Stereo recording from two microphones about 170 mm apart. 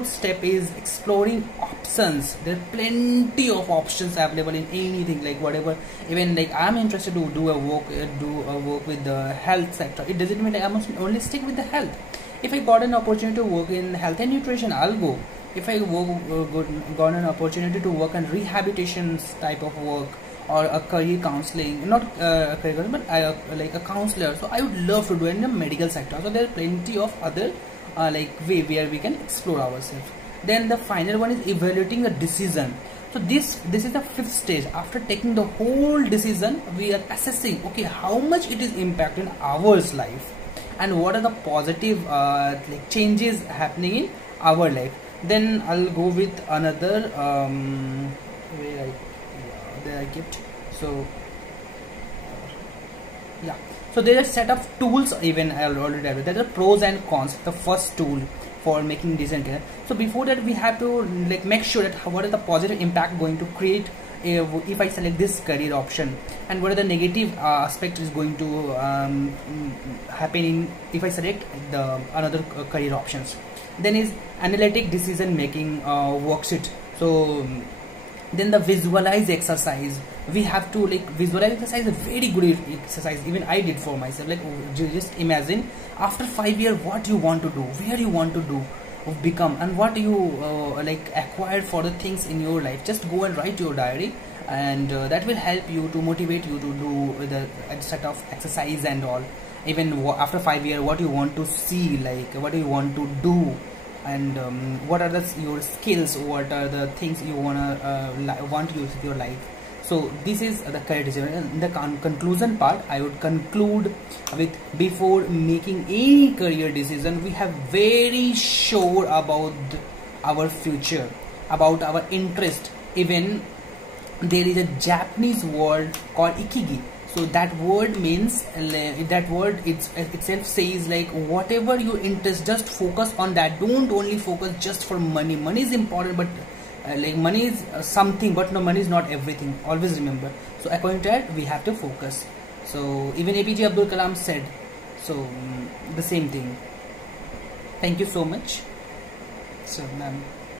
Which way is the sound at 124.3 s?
15° left (ahead or behind).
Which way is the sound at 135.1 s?
20° left (ahead or behind).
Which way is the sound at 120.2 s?
15° left (ahead or behind).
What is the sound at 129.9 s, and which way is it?
Speech, 15° left (ahead or behind).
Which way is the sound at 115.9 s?
15° left (ahead or behind).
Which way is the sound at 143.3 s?
20° left (ahead or behind).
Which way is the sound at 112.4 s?
15° left (ahead or behind).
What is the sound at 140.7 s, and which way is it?
Speech, 15° left (ahead or behind).